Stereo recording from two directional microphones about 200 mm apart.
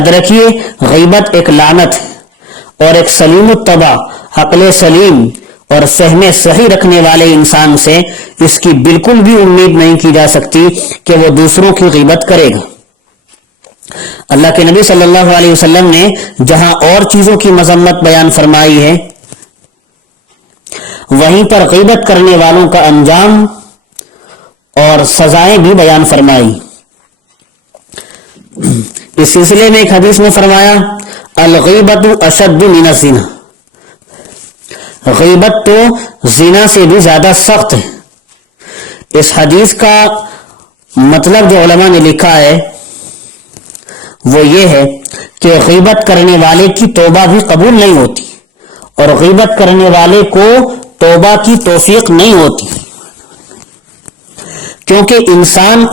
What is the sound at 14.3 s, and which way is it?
Speech, 50° left (ahead or behind).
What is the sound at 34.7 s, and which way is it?
Speech, 50° left (ahead or behind).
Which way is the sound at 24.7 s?
35° left (ahead or behind).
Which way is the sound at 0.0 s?
45° left (ahead or behind).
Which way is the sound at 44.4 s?
50° left (ahead or behind).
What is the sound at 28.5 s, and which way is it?
Speech, 45° left (ahead or behind).